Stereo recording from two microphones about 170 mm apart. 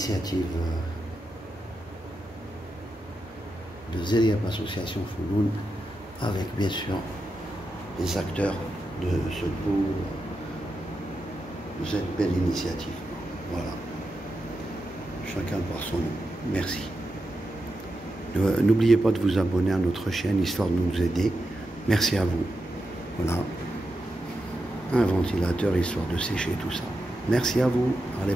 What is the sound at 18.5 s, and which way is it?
Speech, centre (ahead or behind).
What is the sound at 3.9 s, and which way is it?
Speech, 25° left (ahead or behind).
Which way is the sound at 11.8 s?
5° left (ahead or behind).